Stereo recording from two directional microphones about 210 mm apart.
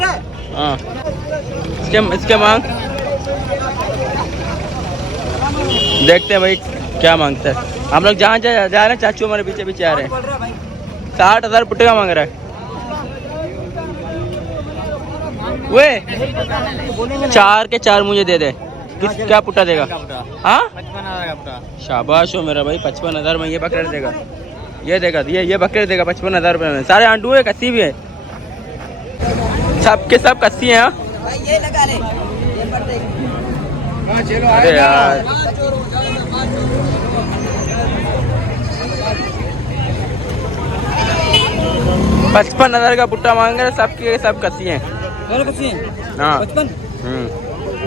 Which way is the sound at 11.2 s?
Centre (ahead or behind).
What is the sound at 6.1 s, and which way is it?
Speech, centre (ahead or behind).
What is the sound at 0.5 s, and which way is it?
Speech, 5° left (ahead or behind).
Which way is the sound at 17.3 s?
Centre (ahead or behind).